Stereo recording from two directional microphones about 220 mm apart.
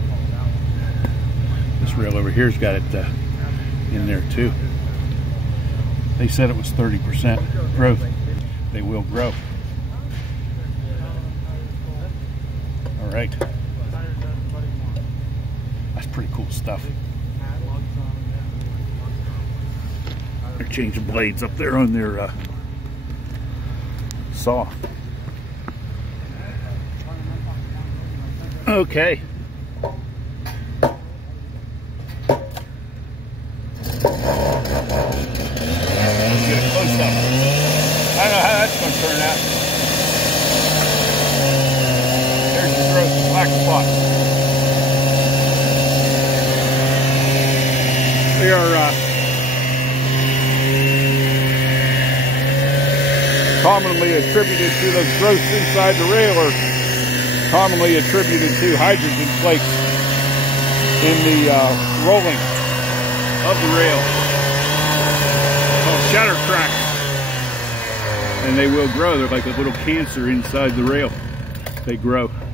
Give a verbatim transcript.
This rail over here's got it uh, in there too. They said it was thirty percent growth. They will grow. All right. That's pretty cool stuff. They're changing blades up there on their uh, saw. Okay. Turn out. There's the growth, the black spot. We are uh, commonly attributed to those growths inside the rail, or commonly attributed to hydrogen flakes in the uh, rolling of the rail. Called shatter cracks. And they will grow. They're like a little cancer inside the rail. They grow.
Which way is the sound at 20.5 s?
5° left (ahead or behind).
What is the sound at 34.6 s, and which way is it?
Vehicle, 20° left (ahead or behind).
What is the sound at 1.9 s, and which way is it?
Speech, 5° left (ahead or behind).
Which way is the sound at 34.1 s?
20° left (ahead or behind).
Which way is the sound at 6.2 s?
5° left (ahead or behind).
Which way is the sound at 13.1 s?
5° left (ahead or behind).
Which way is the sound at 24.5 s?
10° left (ahead or behind).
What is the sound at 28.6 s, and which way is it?
Speech, 5° left (ahead or behind).